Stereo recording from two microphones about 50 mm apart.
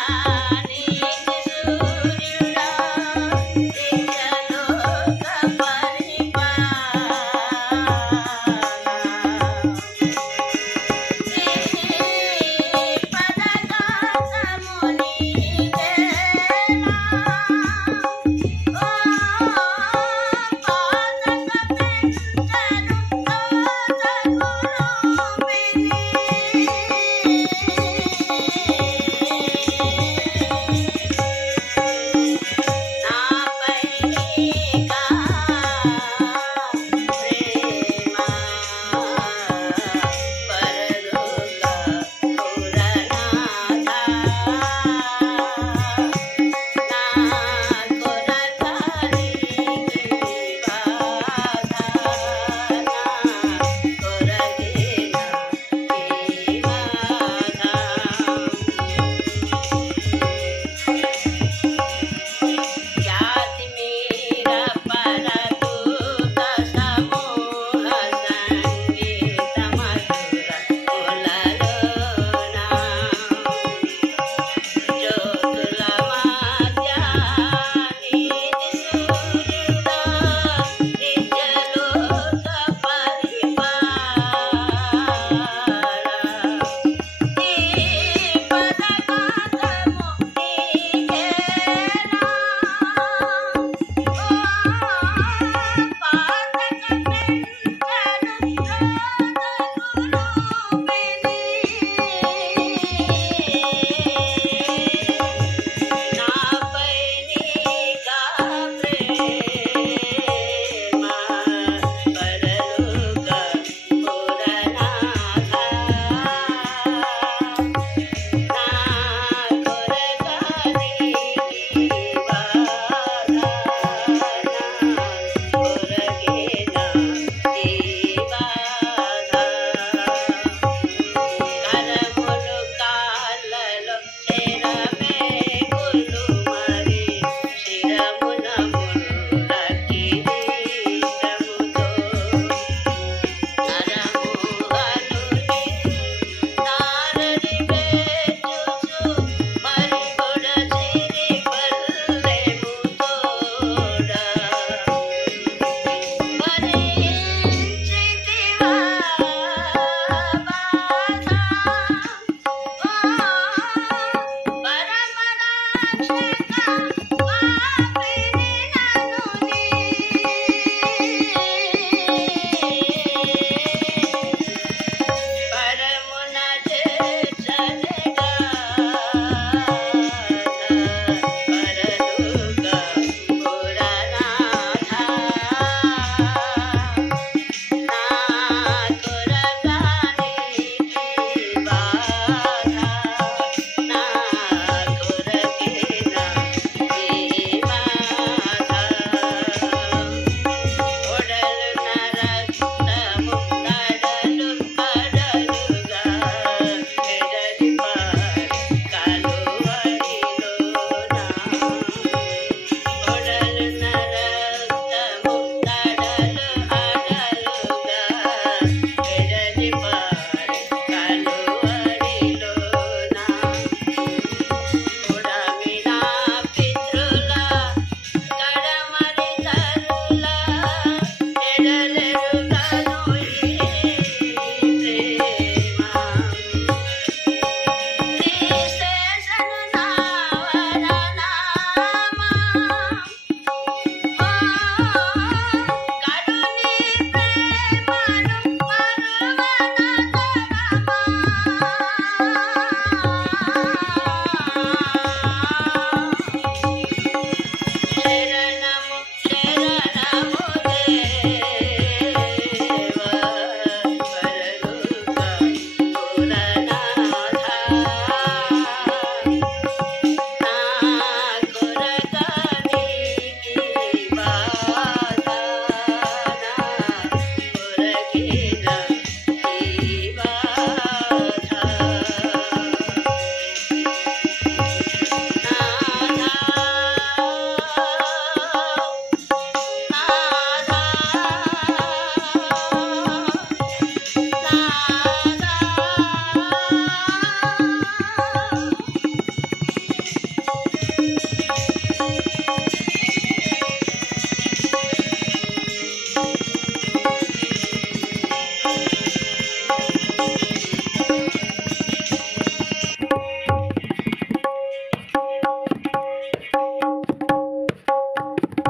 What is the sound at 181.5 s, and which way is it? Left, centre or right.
Music, centre.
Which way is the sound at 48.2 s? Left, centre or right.
Centre.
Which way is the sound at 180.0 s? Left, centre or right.
Centre.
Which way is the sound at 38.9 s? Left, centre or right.
Centre.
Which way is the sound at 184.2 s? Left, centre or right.
Centre.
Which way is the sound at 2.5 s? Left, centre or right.
Centre.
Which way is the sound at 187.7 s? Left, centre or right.
Centre.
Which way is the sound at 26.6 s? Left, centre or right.
Left.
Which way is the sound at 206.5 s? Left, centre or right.
Centre.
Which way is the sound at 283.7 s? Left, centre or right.
Centre.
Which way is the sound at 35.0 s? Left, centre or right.
Left.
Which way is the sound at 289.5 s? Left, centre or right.
Left.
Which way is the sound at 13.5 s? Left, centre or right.
Centre.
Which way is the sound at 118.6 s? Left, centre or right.
Right.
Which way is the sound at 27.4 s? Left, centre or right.
Left.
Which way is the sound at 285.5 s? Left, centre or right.
Centre.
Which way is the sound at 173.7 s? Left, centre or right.
Left.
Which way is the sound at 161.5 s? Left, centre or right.
Centre.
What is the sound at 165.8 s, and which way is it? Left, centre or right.
Music, centre.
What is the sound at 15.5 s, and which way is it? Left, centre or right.
Music, left.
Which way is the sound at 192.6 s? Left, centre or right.
Centre.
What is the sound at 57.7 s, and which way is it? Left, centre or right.
Tabla, centre.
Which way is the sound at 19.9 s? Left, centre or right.
Centre.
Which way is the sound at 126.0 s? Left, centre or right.
Centre.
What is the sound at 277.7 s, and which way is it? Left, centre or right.
Music, centre.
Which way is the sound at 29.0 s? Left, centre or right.
Left.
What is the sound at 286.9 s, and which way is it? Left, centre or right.
Tabla, centre.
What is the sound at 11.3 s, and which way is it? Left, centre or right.
Tabla, left.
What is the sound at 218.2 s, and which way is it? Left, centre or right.
Music, centre.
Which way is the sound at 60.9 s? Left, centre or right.
Centre.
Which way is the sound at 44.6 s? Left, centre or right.
Centre.